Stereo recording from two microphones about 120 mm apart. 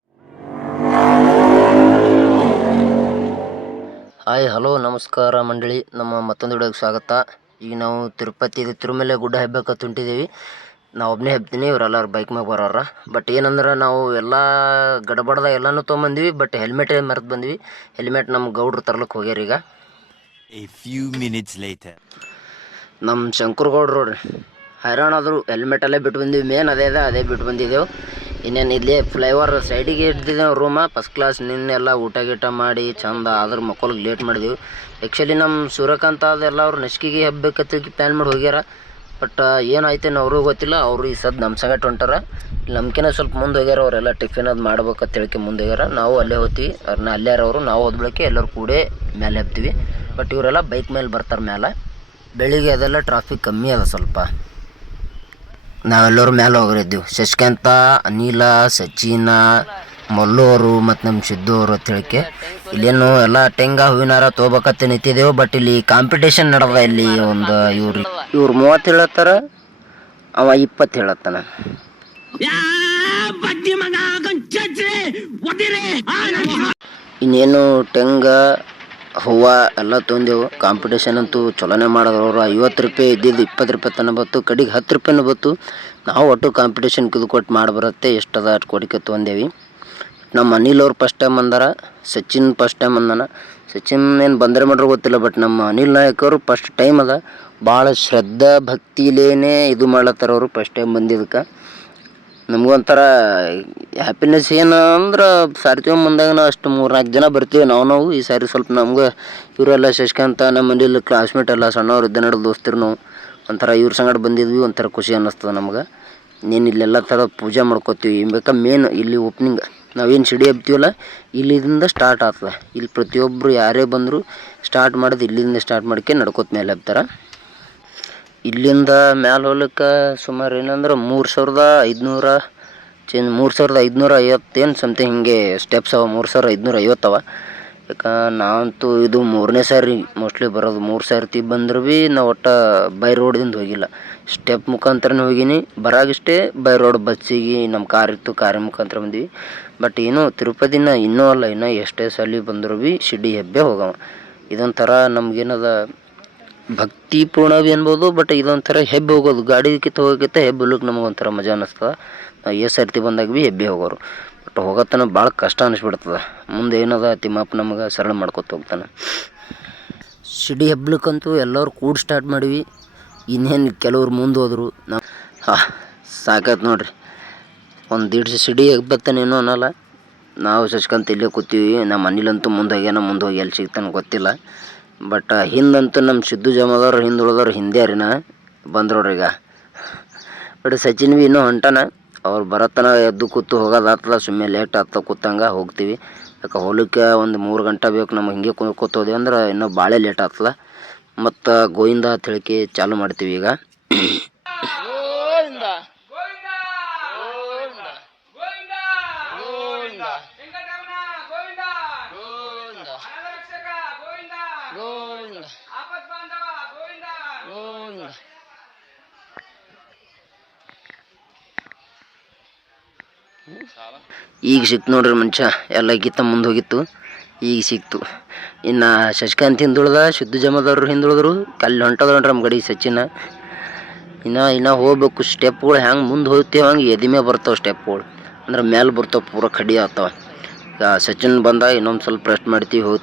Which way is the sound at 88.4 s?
30° right (ahead or behind).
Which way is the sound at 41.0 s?
15° right (ahead or behind).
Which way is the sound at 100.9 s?
25° right (ahead or behind).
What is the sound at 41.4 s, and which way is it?
Speech, 30° right (ahead or behind).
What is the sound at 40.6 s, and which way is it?
Speech, 40° right (ahead or behind).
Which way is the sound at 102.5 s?
15° right (ahead or behind).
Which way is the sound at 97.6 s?
30° right (ahead or behind).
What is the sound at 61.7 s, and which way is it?
Speech, 30° right (ahead or behind).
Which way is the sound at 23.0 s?
30° right (ahead or behind).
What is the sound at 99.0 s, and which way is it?
Speech, 25° right (ahead or behind).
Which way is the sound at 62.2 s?
Centre (ahead or behind).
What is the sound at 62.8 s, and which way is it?
Speech, 20° right (ahead or behind).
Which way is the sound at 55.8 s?
35° right (ahead or behind).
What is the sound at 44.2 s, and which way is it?
Speech, 40° right (ahead or behind).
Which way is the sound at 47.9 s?
25° right (ahead or behind).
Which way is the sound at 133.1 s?
15° right (ahead or behind).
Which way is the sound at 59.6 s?
Centre (ahead or behind).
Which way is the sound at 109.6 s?
15° right (ahead or behind).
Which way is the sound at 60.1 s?
40° right (ahead or behind).